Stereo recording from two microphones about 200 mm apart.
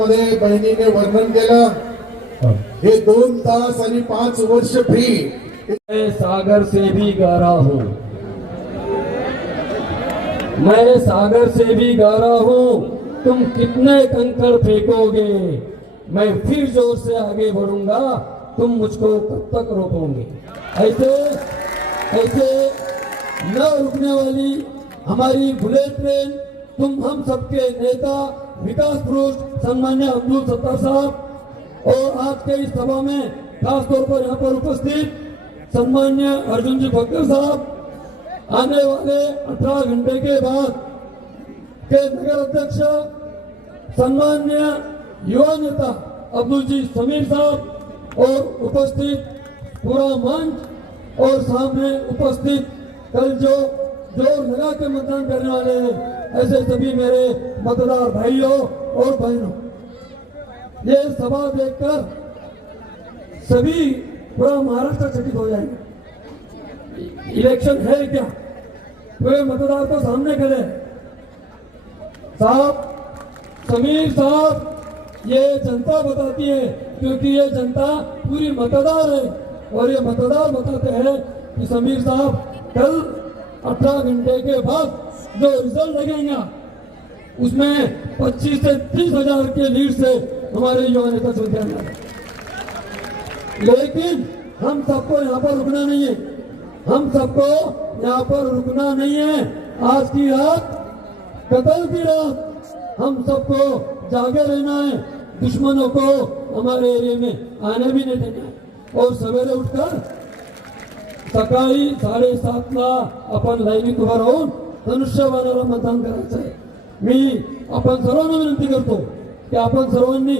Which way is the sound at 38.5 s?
20° right (ahead or behind).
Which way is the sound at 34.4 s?
20° right (ahead or behind).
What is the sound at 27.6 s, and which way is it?
A man's voice, 20° right (ahead or behind).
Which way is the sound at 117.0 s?
20° right (ahead or behind).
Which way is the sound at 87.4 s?
20° right (ahead or behind).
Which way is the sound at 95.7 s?
20° right (ahead or behind).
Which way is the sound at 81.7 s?
20° right (ahead or behind).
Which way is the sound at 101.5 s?
20° right (ahead or behind).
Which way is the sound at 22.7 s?
45° left (ahead or behind).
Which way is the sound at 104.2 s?
20° right (ahead or behind).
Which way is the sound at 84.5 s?
20° right (ahead or behind).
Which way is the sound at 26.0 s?
20° right (ahead or behind).